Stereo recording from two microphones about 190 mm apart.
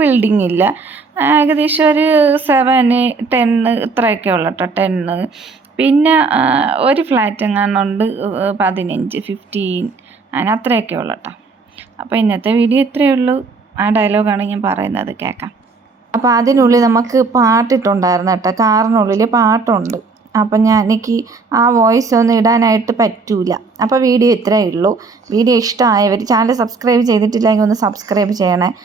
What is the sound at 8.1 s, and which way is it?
Speech, 35° right (ahead or behind).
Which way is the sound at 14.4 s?
10° right (ahead or behind).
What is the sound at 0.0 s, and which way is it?
A woman's voice, 10° right (ahead or behind).